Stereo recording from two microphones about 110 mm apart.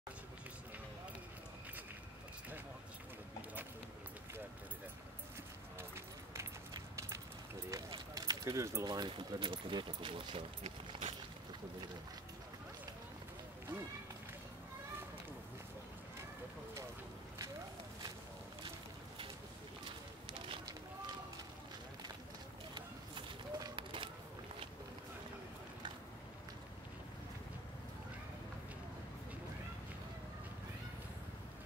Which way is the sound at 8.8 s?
40° right (ahead or behind).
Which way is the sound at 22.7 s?
45° right (ahead or behind).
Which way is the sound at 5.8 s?
20° right (ahead or behind).